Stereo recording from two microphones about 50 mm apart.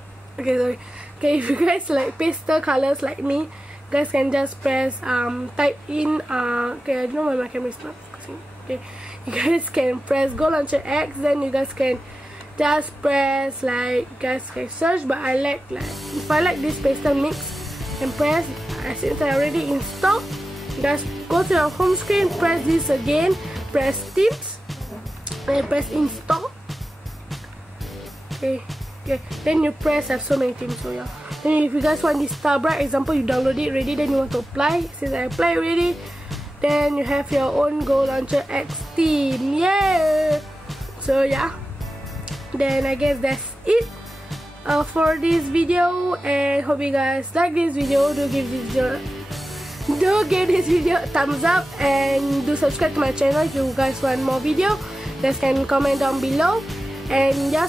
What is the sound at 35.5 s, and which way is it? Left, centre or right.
Speech, centre.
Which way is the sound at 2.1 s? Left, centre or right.
Centre.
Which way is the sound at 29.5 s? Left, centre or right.
Centre.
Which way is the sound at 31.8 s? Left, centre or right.
Centre.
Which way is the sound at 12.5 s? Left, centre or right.
Centre.